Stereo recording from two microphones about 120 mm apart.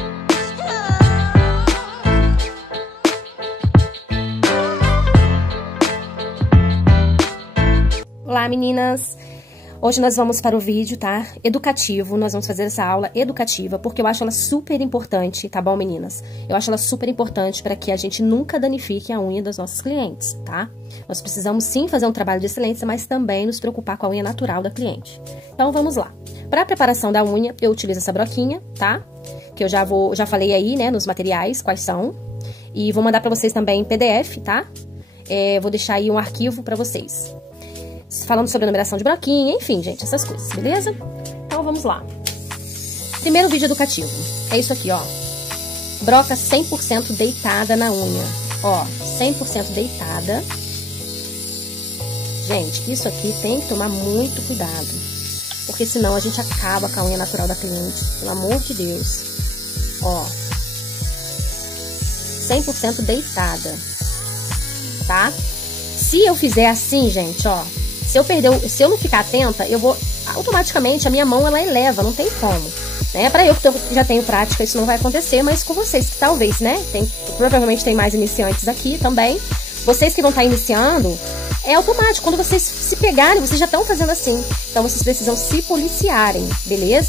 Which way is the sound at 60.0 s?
35° left (ahead or behind).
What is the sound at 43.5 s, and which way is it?
Speech, 35° left (ahead or behind).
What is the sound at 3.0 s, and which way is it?
Music, centre (ahead or behind).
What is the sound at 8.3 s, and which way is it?
A woman's voice, 15° left (ahead or behind).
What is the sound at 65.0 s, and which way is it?
Speech, 30° left (ahead or behind).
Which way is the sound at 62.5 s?
30° left (ahead or behind).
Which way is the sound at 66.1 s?
35° left (ahead or behind).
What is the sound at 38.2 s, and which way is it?
A woman's voice, 25° left (ahead or behind).